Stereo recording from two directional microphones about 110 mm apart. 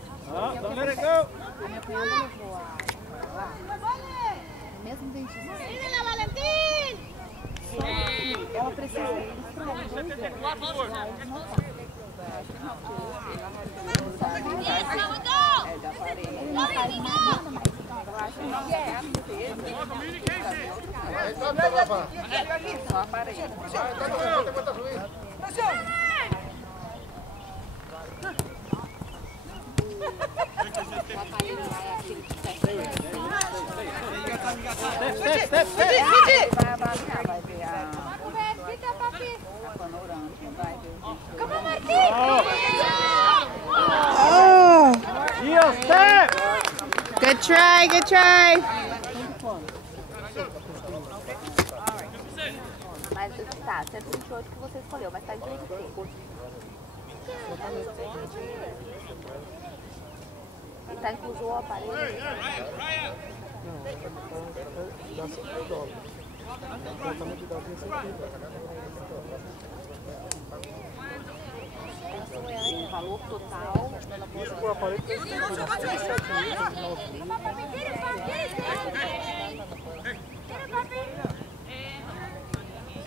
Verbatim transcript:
Ah, don't let it go. Mesmo dentista. Menina, Valentim! Ela precisa ir para Step, step, step! Vai abaixar, vai ver a... Fica, papi! A panorâmica, vai ver... Come on, Marquinhos! Oh! Heel step! Good try, good try! Mas tá, você puxou o que você escolheu, mas tá de jeito. E tá incluso o aparelho. Dá cinco dólares. Tratamento de dólares é cinco dólares. O valor total. Isso por aparelho tem sete mil.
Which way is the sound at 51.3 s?
5° right (ahead or behind).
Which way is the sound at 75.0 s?
Centre (ahead or behind).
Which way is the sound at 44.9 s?
5° right (ahead or behind).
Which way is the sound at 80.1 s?
10° right (ahead or behind).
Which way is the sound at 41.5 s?
10° right (ahead or behind).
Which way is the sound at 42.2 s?
10° right (ahead or behind).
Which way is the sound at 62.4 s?
20° right (ahead or behind).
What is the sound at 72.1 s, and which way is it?
Speech, centre (ahead or behind).